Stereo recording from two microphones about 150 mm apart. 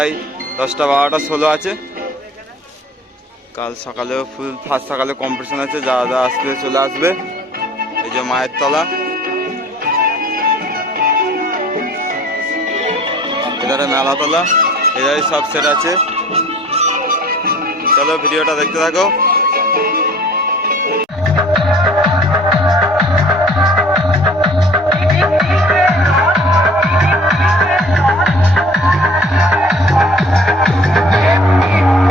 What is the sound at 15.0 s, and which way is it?
Speech, 5° right (ahead or behind).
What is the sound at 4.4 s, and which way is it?
Speech, 10° right (ahead or behind).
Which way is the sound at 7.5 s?
80° right.